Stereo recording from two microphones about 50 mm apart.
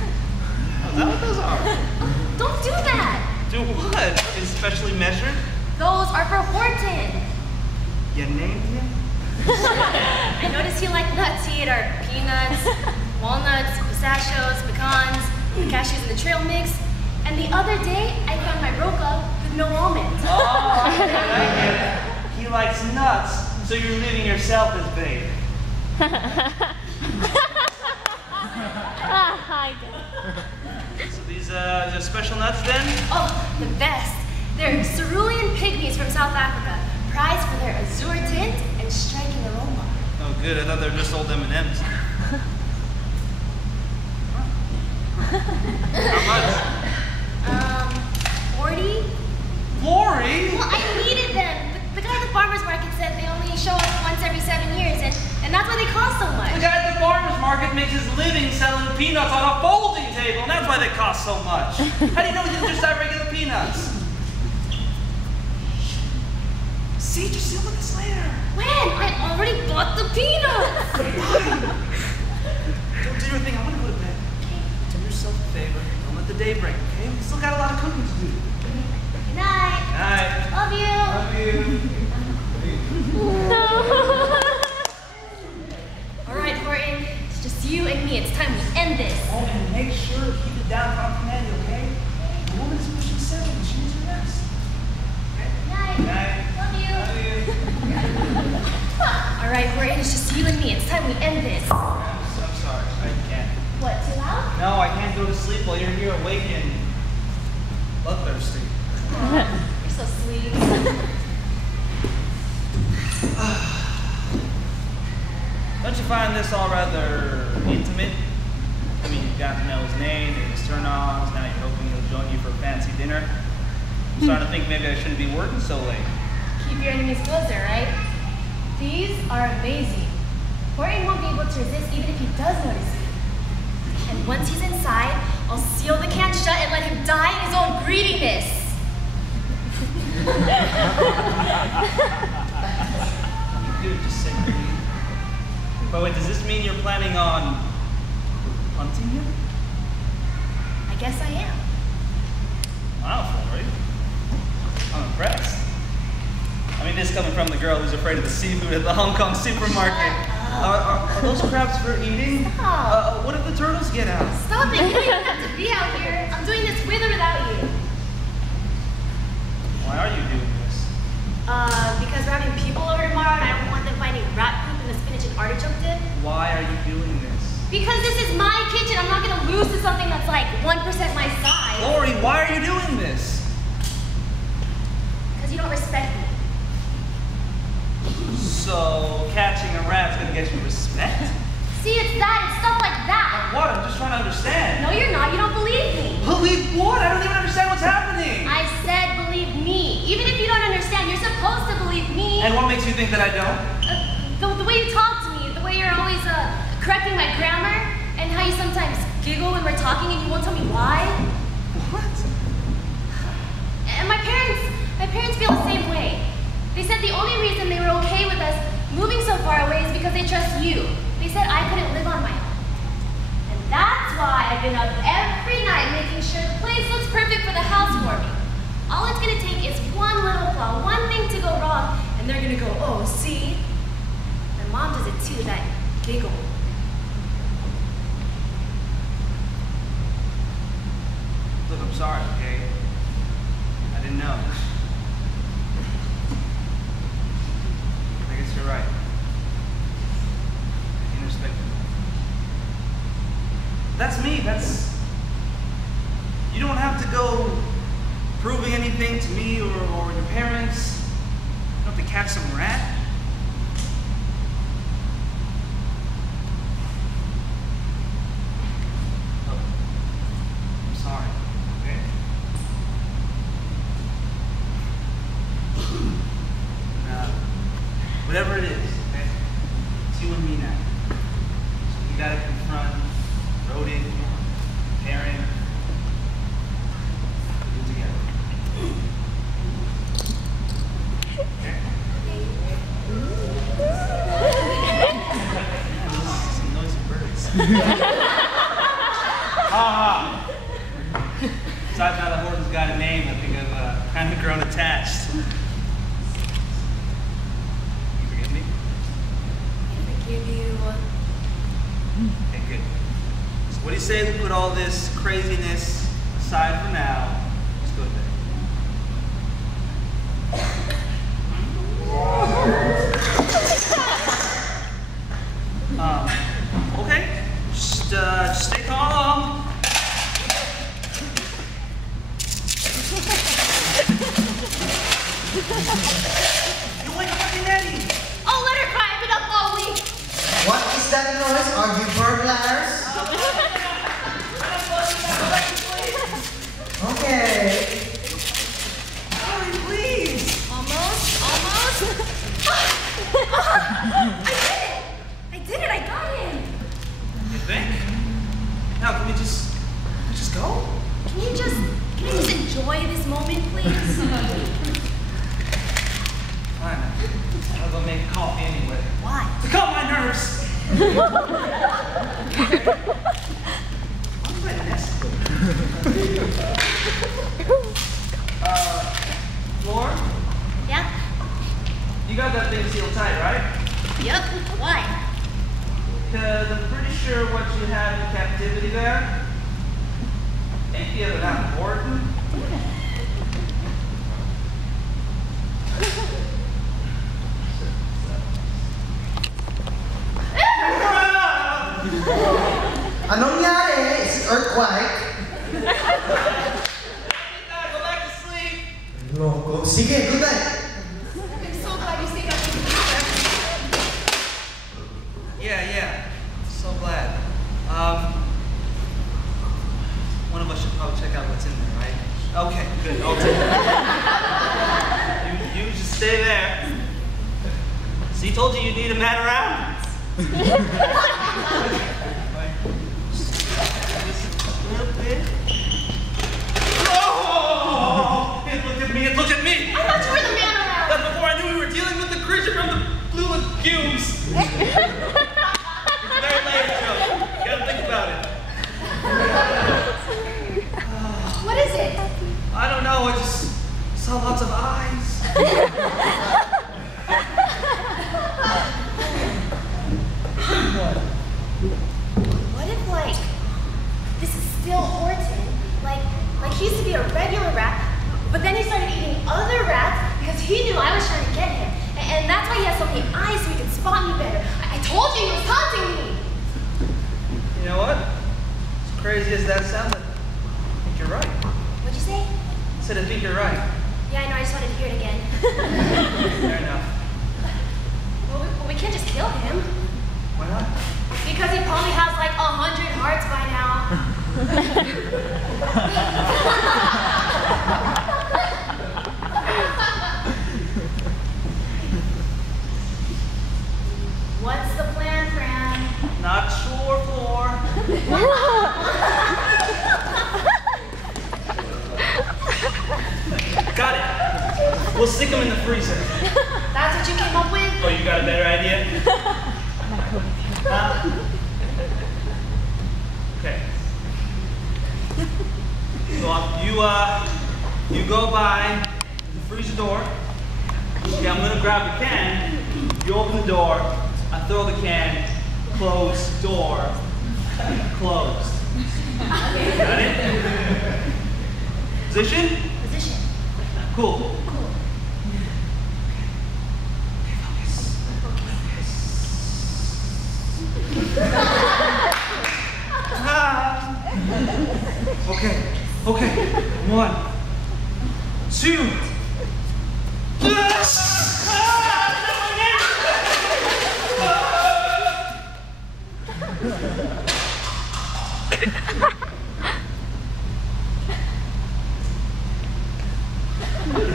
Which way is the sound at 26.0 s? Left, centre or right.
Left.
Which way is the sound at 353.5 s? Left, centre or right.
Centre.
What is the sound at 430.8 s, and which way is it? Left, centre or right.
Snicker, left.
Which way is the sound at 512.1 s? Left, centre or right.
Centre.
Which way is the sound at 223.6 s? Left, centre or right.
Centre.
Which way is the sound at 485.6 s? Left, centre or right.
Left.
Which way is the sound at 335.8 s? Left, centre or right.
Centre.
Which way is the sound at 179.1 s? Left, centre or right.
Centre.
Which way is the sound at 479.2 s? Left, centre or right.
Centre.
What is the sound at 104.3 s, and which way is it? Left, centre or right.
Speech, centre.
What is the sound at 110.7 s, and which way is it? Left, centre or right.
Music, left.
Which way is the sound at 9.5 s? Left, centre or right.
Left.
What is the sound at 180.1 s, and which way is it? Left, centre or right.
A woman's voice, centre.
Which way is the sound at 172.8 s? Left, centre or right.
Centre.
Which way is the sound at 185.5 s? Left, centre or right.
Centre.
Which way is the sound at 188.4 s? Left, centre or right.
Centre.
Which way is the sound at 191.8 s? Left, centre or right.
Centre.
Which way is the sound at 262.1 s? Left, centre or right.
Centre.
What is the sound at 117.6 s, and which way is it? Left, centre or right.
Speech, centre.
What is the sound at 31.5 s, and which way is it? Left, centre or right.
A woman's voice, centre.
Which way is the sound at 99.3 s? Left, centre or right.
Centre.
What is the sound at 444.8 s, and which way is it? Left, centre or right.
Chuckle, left.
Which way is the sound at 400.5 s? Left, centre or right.
Centre.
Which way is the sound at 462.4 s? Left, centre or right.
Centre.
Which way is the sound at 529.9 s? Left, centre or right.
Centre.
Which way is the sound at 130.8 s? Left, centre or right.
Centre.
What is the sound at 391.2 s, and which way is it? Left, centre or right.
Speech, centre.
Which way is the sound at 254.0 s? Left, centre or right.
Centre.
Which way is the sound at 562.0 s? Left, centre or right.
Centre.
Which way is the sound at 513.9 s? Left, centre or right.
Centre.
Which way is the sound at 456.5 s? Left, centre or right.
Right.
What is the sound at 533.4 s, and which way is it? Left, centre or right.
Speech, centre.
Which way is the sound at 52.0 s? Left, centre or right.
Centre.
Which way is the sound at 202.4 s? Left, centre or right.
Centre.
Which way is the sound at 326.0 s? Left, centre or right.
Centre.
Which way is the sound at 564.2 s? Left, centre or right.
Centre.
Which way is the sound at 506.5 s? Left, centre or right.
Centre.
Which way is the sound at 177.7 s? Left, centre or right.
Centre.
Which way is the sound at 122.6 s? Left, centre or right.
Centre.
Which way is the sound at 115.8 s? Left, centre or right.
Centre.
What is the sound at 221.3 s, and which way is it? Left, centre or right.
A child's voice, centre.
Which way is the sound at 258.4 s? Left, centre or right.
Centre.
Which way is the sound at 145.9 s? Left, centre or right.
Centre.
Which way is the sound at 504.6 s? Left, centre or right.
Centre.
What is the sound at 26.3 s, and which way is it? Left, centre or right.
Chuckle, left.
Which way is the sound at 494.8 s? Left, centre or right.
Left.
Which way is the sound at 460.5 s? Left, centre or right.
Centre.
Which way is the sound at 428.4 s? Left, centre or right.
Centre.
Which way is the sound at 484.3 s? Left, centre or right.
Centre.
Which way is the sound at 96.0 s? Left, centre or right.
Centre.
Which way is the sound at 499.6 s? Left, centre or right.
Centre.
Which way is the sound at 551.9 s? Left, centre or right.
Left.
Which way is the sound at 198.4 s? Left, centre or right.
Centre.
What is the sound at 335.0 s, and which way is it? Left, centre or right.
Whip, centre.